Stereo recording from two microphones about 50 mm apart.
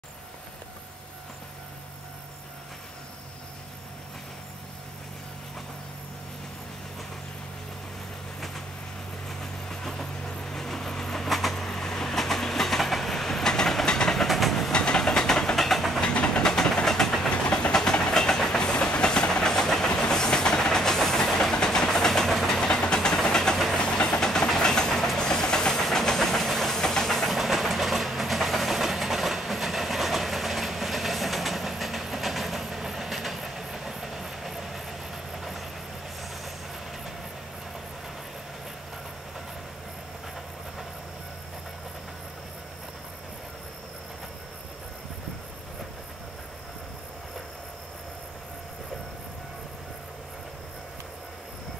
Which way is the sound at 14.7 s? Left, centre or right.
Centre.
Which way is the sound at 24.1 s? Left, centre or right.
Centre.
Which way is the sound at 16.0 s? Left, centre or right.
Centre.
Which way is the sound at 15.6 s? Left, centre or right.
Centre.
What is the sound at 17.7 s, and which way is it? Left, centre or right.
Train, centre.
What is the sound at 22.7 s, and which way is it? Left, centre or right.
Vehicle, centre.